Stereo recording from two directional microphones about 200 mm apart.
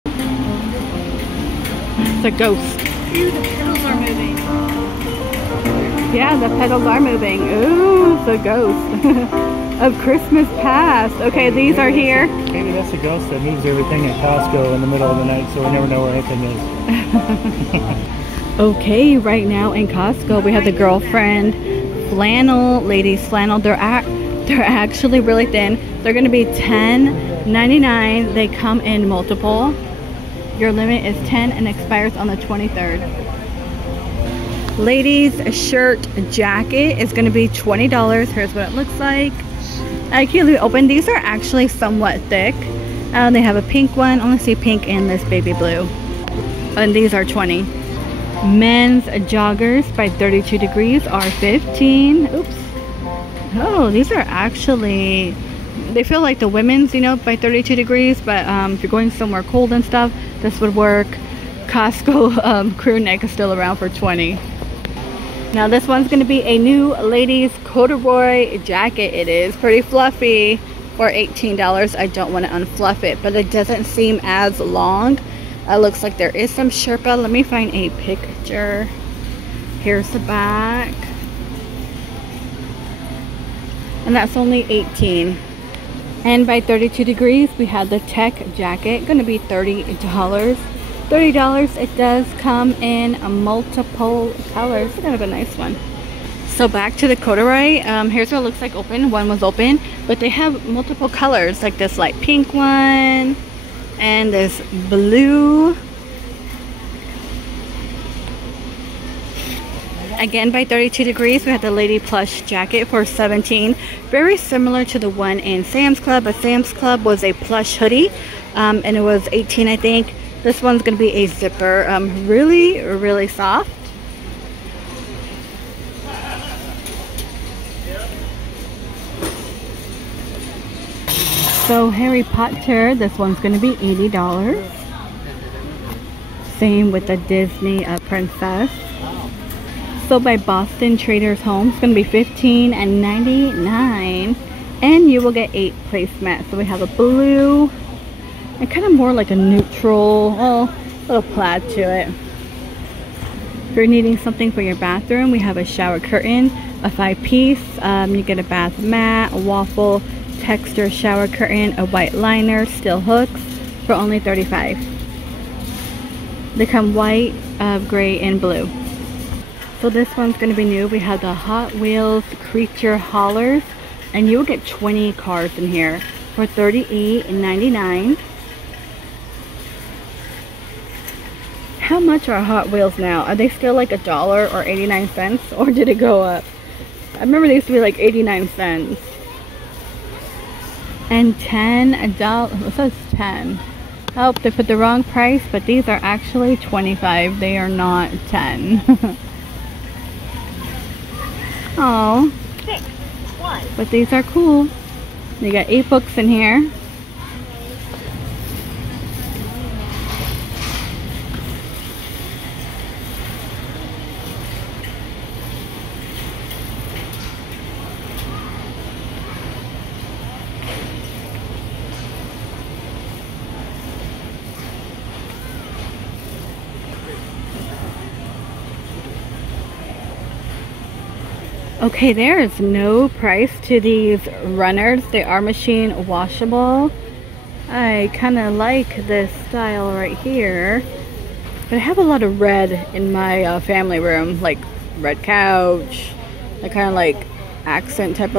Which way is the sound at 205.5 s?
20° right (ahead or behind).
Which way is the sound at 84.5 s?
25° right (ahead or behind).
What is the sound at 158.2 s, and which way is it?
Speech, 5° right (ahead or behind).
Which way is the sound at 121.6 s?
10° left (ahead or behind).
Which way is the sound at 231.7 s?
5° right (ahead or behind).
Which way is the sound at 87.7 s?
20° right (ahead or behind).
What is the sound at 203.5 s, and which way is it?
Speech, centre (ahead or behind).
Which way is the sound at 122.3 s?
5° right (ahead or behind).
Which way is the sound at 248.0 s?
Centre (ahead or behind).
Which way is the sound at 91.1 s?
10° left (ahead or behind).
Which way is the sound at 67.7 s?
5° left (ahead or behind).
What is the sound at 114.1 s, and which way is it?
Speech, centre (ahead or behind).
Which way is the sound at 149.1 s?
15° right (ahead or behind).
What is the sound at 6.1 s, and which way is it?
Speech, 10° right (ahead or behind).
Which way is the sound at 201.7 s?
10° right (ahead or behind).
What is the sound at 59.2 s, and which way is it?
Speech, 10° right (ahead or behind).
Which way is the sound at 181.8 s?
10° right (ahead or behind).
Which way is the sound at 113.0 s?
10° right (ahead or behind).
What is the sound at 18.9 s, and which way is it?
Speech, 45° right (ahead or behind).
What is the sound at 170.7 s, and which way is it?
Speech, 5° right (ahead or behind).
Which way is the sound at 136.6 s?
15° right (ahead or behind).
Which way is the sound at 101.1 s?
5° left (ahead or behind).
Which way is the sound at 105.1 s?
5° left (ahead or behind).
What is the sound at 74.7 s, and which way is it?
Speech, 20° left (ahead or behind).